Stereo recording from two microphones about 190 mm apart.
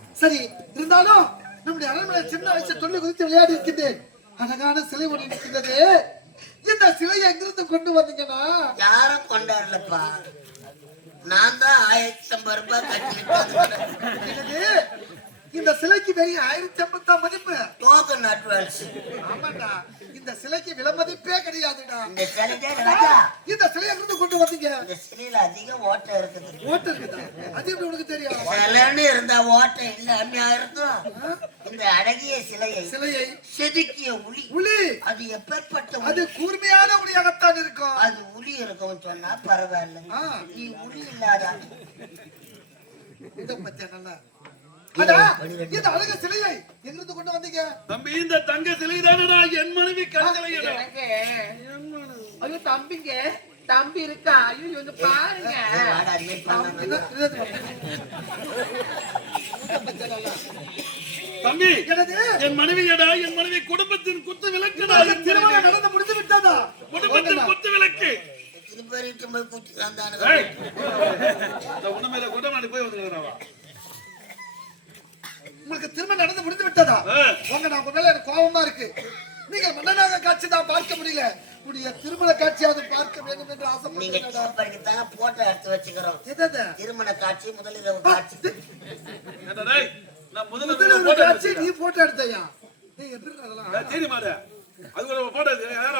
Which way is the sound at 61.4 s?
60° right (ahead or behind).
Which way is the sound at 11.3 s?
60° right (ahead or behind).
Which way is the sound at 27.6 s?
60° right (ahead or behind).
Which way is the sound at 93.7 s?
60° right (ahead or behind).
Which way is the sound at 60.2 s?
35° left (ahead or behind).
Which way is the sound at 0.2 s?
60° right (ahead or behind).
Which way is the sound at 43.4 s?
60° right (ahead or behind).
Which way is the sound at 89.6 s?
60° right (ahead or behind).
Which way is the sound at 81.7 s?
60° right (ahead or behind).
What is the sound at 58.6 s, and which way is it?
Chatter, 65° right (ahead or behind).